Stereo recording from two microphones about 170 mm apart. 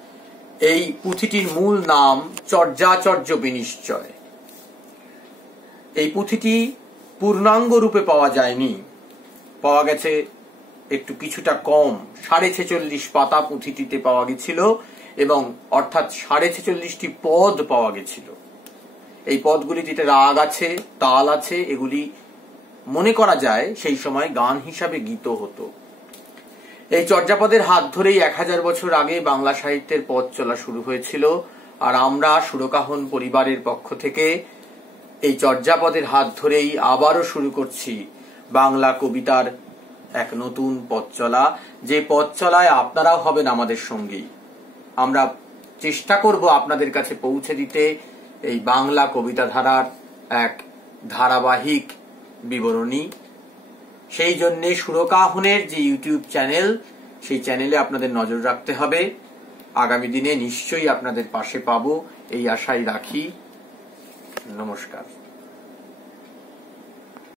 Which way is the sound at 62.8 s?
10° left (ahead or behind).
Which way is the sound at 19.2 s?
5° left (ahead or behind).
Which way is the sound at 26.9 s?
Centre (ahead or behind).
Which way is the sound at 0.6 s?
Centre (ahead or behind).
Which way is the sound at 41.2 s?
15° left (ahead or behind).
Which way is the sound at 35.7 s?
5° left (ahead or behind).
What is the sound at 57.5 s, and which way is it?
A man's voice, 15° left (ahead or behind).